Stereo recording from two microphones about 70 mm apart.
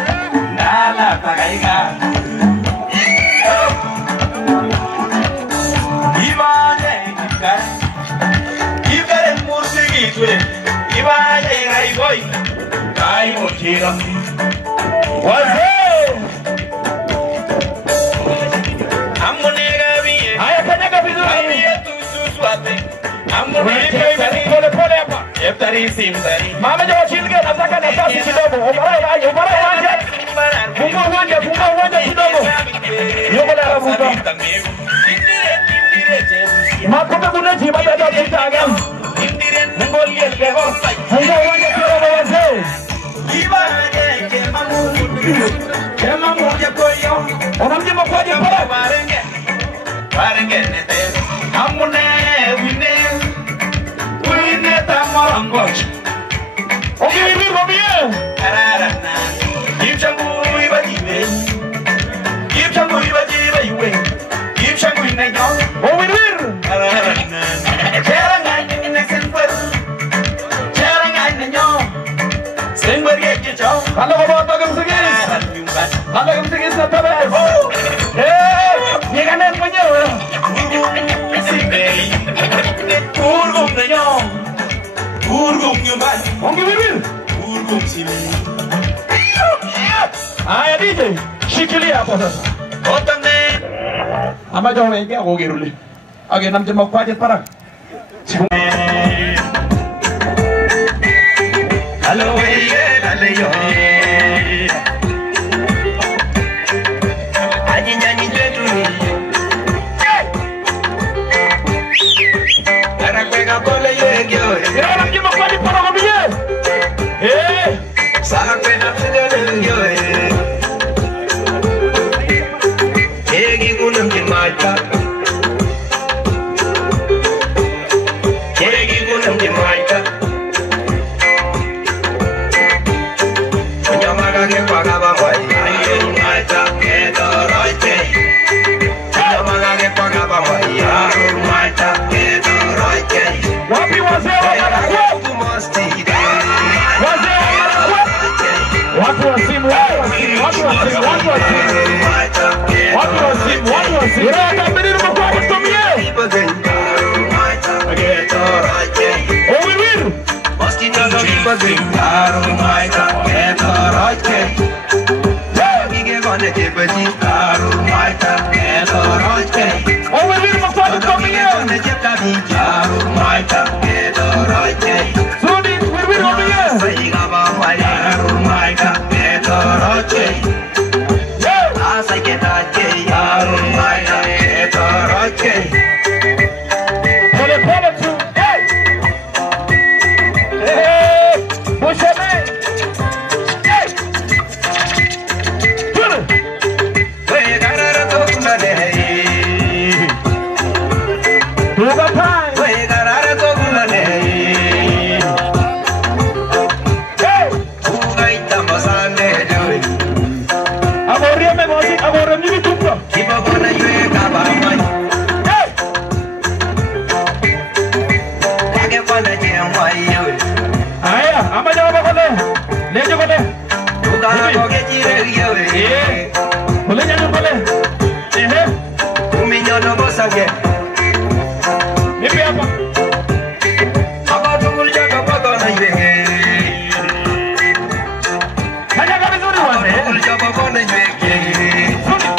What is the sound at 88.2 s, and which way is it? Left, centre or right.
Music, left.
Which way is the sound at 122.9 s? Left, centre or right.
Left.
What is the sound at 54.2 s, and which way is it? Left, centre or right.
Music, left.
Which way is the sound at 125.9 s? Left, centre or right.
Centre.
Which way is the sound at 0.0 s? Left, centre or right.
Left.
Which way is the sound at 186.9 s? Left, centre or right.
Left.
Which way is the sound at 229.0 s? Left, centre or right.
Left.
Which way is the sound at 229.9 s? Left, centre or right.
Left.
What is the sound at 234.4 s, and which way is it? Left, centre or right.
Music, left.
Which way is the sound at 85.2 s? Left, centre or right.
Left.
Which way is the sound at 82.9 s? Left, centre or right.
Left.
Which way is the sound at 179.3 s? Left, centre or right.
Left.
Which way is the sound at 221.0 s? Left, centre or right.
Left.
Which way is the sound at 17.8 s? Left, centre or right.
Left.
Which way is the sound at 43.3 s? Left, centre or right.
Left.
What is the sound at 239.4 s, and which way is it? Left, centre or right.
Music, left.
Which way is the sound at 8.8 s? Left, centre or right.
Centre.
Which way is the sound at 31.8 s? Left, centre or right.
Left.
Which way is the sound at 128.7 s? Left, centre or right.
Centre.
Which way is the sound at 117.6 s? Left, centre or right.
Left.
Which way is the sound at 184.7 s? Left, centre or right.
Left.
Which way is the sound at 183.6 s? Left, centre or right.
Centre.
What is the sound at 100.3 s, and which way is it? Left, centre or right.
Music, centre.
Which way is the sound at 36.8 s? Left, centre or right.
Left.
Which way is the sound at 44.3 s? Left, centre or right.
Left.